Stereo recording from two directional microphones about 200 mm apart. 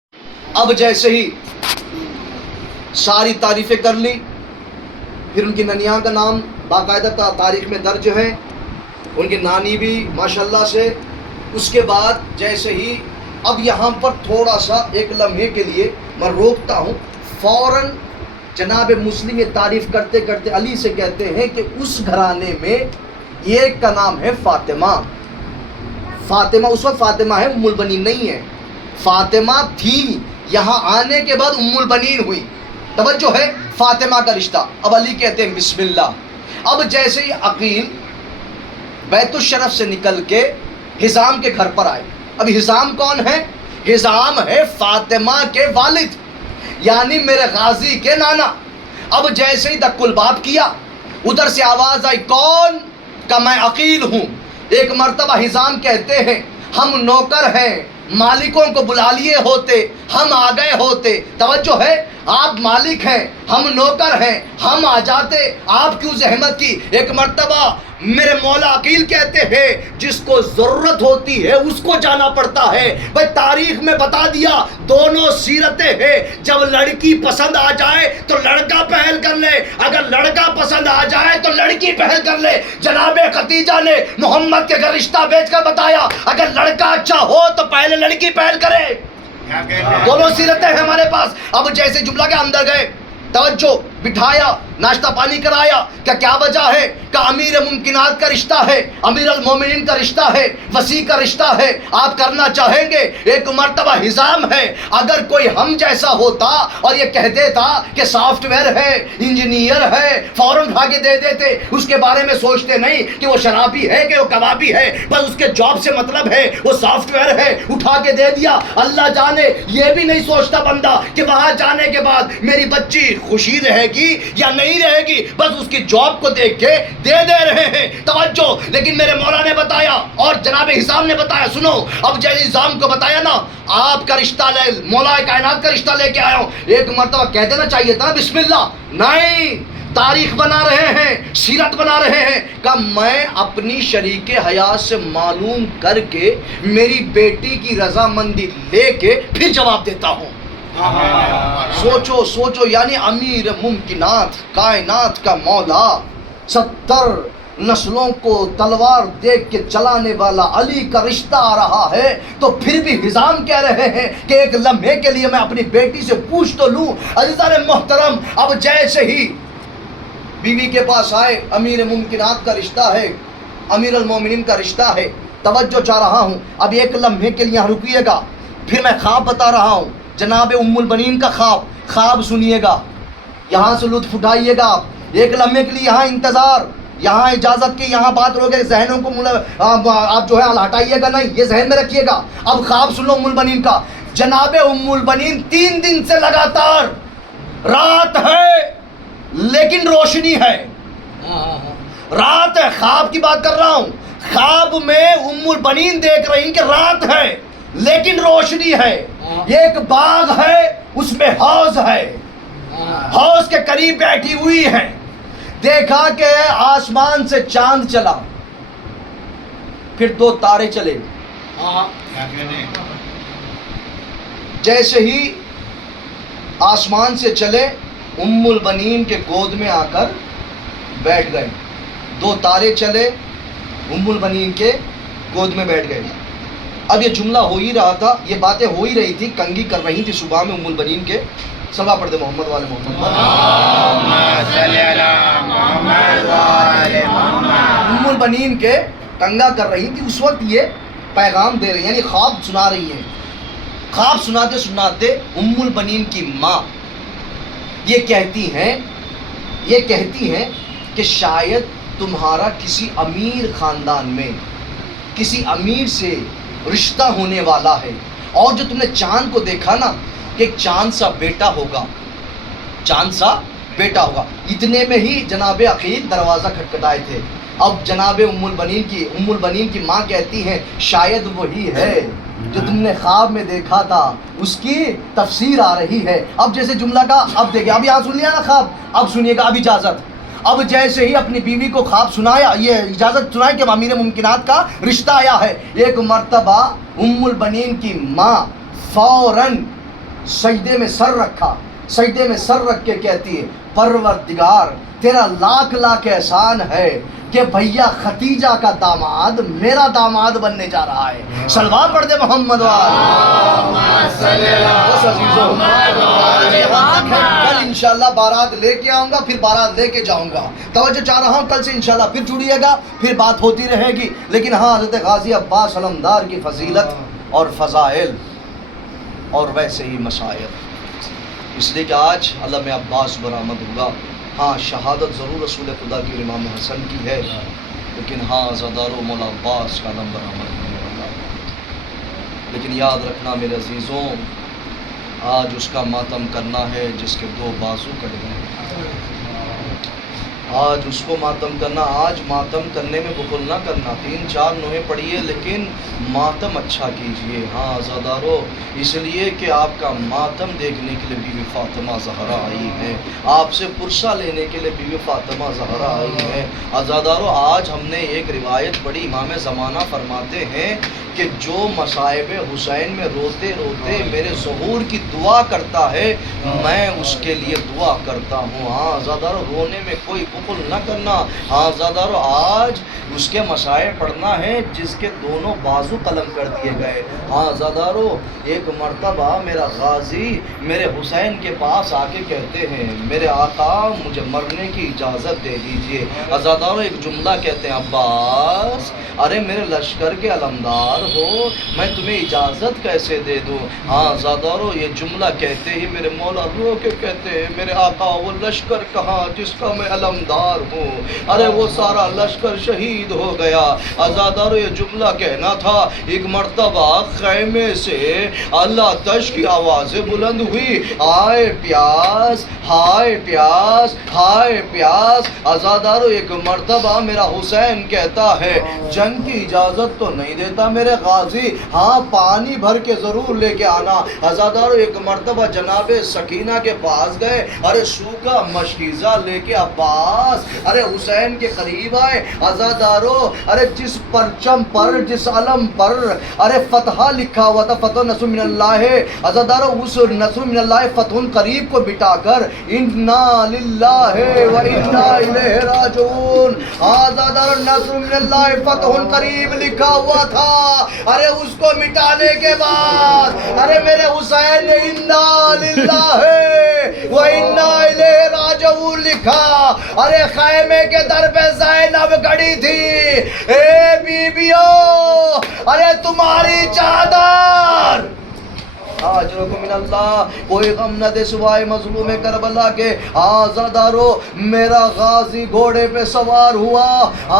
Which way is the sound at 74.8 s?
35° right (ahead or behind).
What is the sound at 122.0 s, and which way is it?
A man's voice, 40° right (ahead or behind).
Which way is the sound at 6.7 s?
40° right (ahead or behind).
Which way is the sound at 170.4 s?
40° right (ahead or behind).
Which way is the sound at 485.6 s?
10° right (ahead or behind).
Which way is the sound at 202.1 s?
Centre (ahead or behind).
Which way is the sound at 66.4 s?
25° right (ahead or behind).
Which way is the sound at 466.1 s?
10° right (ahead or behind).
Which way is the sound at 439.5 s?
35° right (ahead or behind).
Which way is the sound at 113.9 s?
35° right (ahead or behind).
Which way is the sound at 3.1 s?
Centre (ahead or behind).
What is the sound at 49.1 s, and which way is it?
A man's voice, 5° right (ahead or behind).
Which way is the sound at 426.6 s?
Centre (ahead or behind).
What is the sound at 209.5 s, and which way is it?
A man's voice, 5° right (ahead or behind).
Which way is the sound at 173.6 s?
40° right (ahead or behind).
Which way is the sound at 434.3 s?
40° right (ahead or behind).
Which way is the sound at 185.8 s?
5° right (ahead or behind).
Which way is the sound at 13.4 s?
25° right (ahead or behind).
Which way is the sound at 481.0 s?
Centre (ahead or behind).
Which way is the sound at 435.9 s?
45° right (ahead or behind).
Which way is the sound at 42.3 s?
Centre (ahead or behind).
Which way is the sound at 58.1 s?
Centre (ahead or behind).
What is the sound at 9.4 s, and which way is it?
A man's voice, 40° right (ahead or behind).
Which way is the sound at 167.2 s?
20° right (ahead or behind).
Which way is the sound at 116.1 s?
40° right (ahead or behind).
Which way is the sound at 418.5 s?
Centre (ahead or behind).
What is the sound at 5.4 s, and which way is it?
A man's voice, 10° right (ahead or behind).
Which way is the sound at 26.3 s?
10° right (ahead or behind).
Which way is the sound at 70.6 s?
35° right (ahead or behind).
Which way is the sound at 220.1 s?
Centre (ahead or behind).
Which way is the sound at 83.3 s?
Centre (ahead or behind).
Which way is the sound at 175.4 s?
20° right (ahead or behind).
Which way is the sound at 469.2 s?
Centre (ahead or behind).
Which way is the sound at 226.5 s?
5° right (ahead or behind).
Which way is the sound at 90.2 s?
5° left (ahead or behind).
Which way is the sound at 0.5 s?
5° right (ahead or behind).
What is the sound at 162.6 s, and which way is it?
A man's voice, centre (ahead or behind).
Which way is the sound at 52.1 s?
5° right (ahead or behind).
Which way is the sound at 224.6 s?
5° right (ahead or behind).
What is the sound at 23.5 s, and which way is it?
A man's voice, centre (ahead or behind).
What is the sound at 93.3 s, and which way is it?
A man's voice, centre (ahead or behind).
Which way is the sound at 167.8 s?
35° right (ahead or behind).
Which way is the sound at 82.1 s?
15° right (ahead or behind).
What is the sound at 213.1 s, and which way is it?
A man's voice, 5° right (ahead or behind).